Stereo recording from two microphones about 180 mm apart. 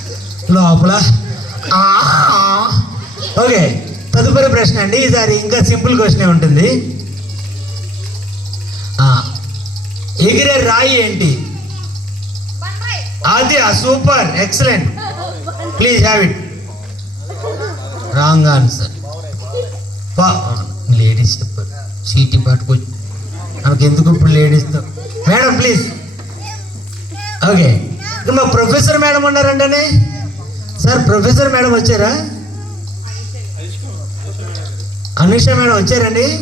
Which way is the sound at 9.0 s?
20° right (ahead or behind).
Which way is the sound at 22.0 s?
20° right (ahead or behind).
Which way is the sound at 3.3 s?
20° right (ahead or behind).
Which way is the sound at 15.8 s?
20° right (ahead or behind).